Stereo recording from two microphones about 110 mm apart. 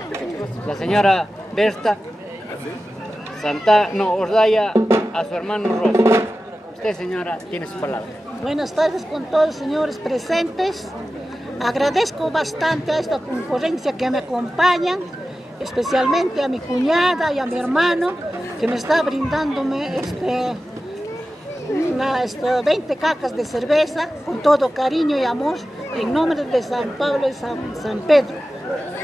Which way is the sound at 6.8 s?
5° left (ahead or behind).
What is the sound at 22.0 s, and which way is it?
Speech, centre (ahead or behind).